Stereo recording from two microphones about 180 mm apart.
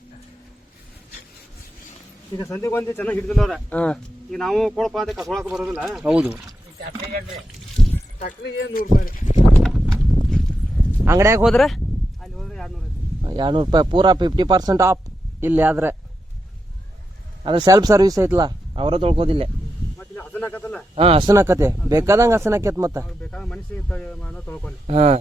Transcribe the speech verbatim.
ಈಗ ಸಂಧಿಗೆ ಒಂದೇ ಚೆನ್ನಾಗಿ ಹಿಡಿದಿಲ್ಲವ್ರ ಈಗ ನಾವು ಕೊಡಪ್ಪ ಅಂತ ಕಸೊಳಕ ಬರೋದಿಲ್ಲ. ಹೌದು ಟಕ್ಲಿಗೆ ನೂರು ರೂಪಾಯಿ ಅಂಗಡಿಯಾಗ ಹೋದ್ರೆ ಅಲ್ಲಿ ಹೋದ್ರೆ ಎರಡ್ನೂರ ಎರಡ್ನೂರು ರೂಪಾಯಿ ಪೂರಾ ಫಿಫ್ಟಿ ಪರ್ಸೆಂಟ್ ಆಫ್. ಇಲ್ಲಿ ಆದ್ರೆ ಅದ್ರ ಸೆಲ್ಫ್ ಸರ್ವಿಸ್ ಐತಲ್ಲ ಅವರ ತೊಳ್ಕೋದಿಲ್ಲ. ಹಾ ಹಸನ ಹಾಕತ್ತೆ ಬೇಕಾದಂಗ ಹಸನ ಹಾಕತ್ ಮತ್ತ ಹಾ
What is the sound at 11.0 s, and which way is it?
Speech, 15° right (ahead or behind).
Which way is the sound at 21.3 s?
15° right (ahead or behind).